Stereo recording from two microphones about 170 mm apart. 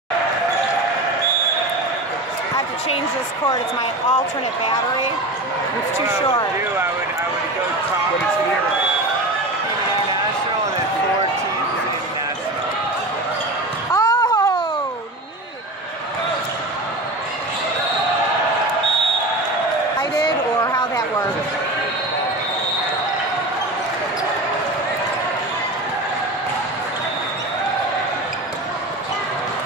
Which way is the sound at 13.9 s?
20° left (ahead or behind).